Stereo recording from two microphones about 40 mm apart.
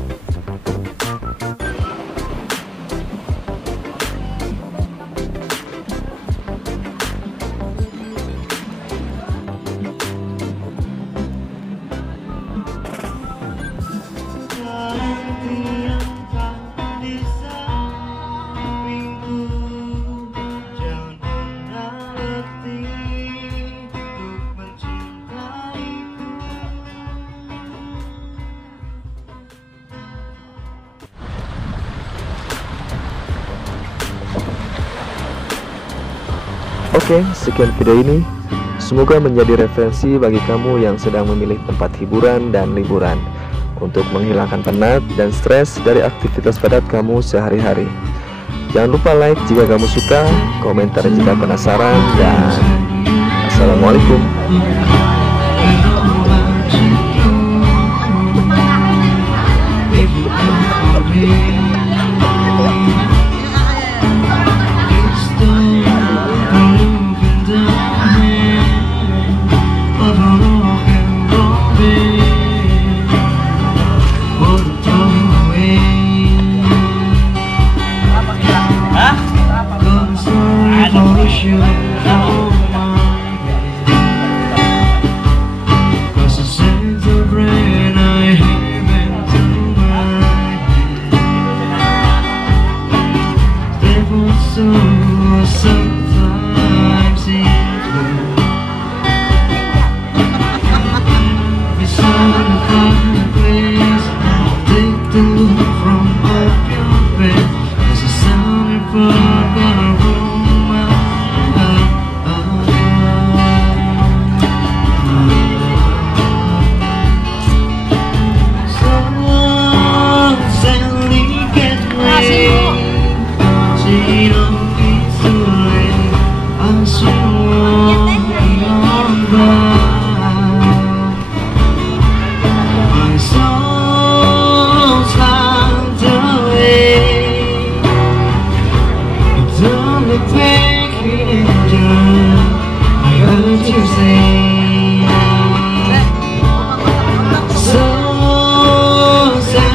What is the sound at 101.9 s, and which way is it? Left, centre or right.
Music, left.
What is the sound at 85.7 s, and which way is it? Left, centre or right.
Music, centre.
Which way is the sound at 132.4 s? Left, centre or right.
Left.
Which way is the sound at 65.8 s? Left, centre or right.
Left.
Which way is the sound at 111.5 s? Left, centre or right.
Centre.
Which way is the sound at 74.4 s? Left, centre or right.
Centre.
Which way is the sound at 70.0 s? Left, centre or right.
Left.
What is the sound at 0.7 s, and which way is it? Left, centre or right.
Music, centre.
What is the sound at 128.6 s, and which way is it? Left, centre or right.
Music, left.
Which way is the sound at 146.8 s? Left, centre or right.
Centre.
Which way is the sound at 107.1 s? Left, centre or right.
Left.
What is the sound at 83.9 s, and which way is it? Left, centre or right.
Music, left.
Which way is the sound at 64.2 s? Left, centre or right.
Left.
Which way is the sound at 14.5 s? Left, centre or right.
Centre.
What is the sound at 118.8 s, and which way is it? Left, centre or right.
Music, left.